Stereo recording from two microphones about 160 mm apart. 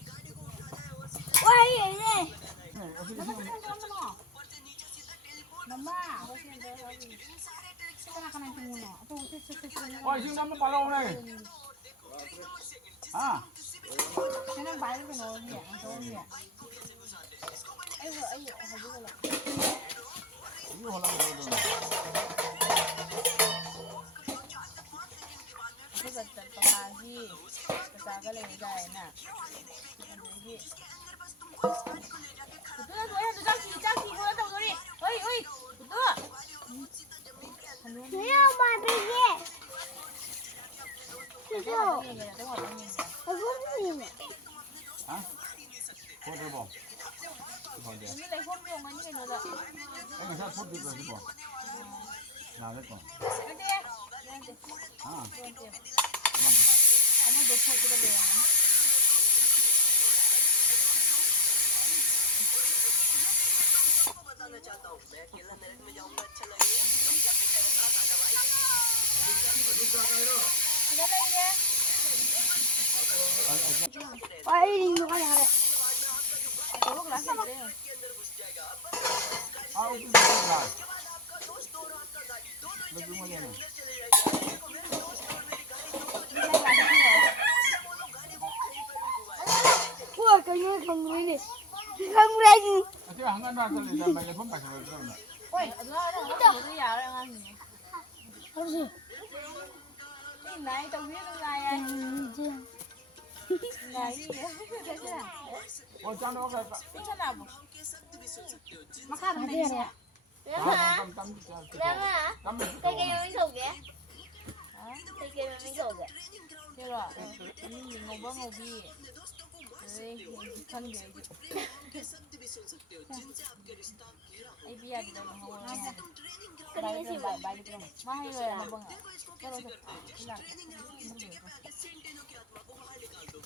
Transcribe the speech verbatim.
Oh, sing nama palau nih. Ah. Senang bayar kan orang ni, orang ni. Ayo, ayo, haji lah. Ini orang orang. Kita tetap pagi, kita agak lagi dah nak. Jadi. Betul tu, eh, tu caki, caki, kau tahu ni. Oi, oi, betul. Ni apa pergi? Betul. Aku ni. Ah? Kau tu bom. Ini lagi bom bom ni kan ada. Eh, saya pun tu tu bom. Nak lekon. Nanti ya. Nanti. Ah. Nanti. Kamu dua puluh tu dah lepas. चाहता हूँ मैं अकेला नरक में जाऊंगा अच्छा लगेगा तुम सब भी मेरे साथ आना भाई तुम क्या भी बदल जाता है ना किधर लगे भाई निकाल यार तो लोग क्लास में रहे हैं के अंदर घुस जाएगा आओ तुम क्लास आपका दोस्त और आपका गाड़ी दोनों एक जगह के अंदर चले जाएंगे मेरे दोस्त और मेरी गाड़ी दोनों गाड़ी को कहीं पर भी घुमाए वो कहीं खंगरे ने खंगरे Aku hangan nak beli sampai lepas pakai betul tak? Oi, ada ada ada tu ya orang ni. Apa sih? Ini naik tahu ni tu naik. Naik ya, macam mana? Oh, jangan orang apa? Macam apa? Makan apa dia? Lama. Lama. Kau kena minum ke? Ah, kau kena minum ke? Siapa? Ini ngobang ngobi. kan gaya gitu. Ay biya di dalam hawa. Balik sih balik balik dong. Mahal ya bang. Kalau ilang.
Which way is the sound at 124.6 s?
25° left (ahead or behind).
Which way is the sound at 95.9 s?
25° left (ahead or behind).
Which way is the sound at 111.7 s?
40° right (ahead or behind).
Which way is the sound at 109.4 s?
40° left (ahead or behind).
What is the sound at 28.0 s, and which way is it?
Music, 30° left (ahead or behind).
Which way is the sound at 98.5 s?
30° left (ahead or behind).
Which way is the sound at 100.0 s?
30° left (ahead or behind).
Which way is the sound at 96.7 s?
20° left (ahead or behind).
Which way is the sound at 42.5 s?
10° right (ahead or behind).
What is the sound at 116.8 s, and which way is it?
Speech, 20° left (ahead or behind).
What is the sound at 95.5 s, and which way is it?
Speech, 10° left (ahead or behind).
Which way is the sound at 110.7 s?
35° right (ahead or behind).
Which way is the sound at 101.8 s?
30° left (ahead or behind).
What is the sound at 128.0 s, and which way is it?
Speech, 25° left (ahead or behind).